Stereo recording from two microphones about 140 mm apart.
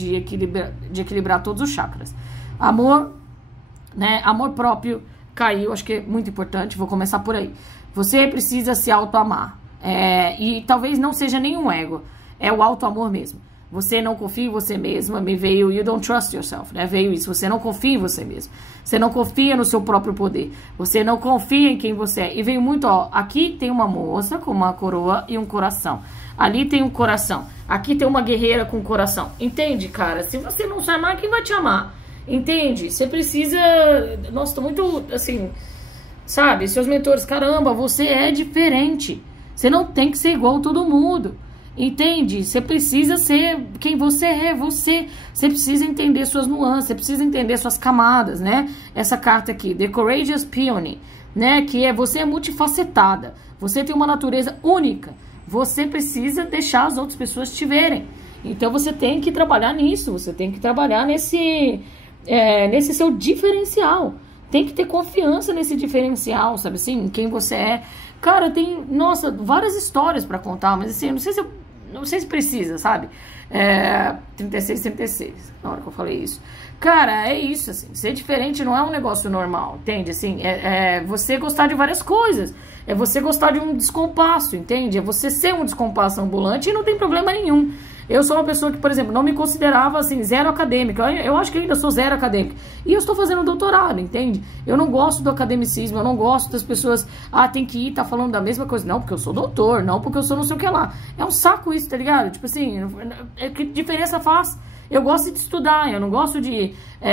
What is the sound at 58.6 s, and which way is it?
A woman's voice, 40° right (ahead or behind).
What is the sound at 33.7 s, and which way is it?
Speech, 60° right (ahead or behind).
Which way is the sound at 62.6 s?
55° right (ahead or behind).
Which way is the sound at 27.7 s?
15° left (ahead or behind).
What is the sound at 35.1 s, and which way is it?
A woman's voice, 15° left (ahead or behind).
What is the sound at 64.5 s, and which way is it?
A woman's voice, 50° right (ahead or behind).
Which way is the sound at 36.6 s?
Centre (ahead or behind).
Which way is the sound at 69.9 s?
10° right (ahead or behind).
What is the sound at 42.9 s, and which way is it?
A woman's voice, 30° right (ahead or behind).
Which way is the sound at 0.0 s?
25° right (ahead or behind).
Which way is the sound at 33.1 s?
45° right (ahead or behind).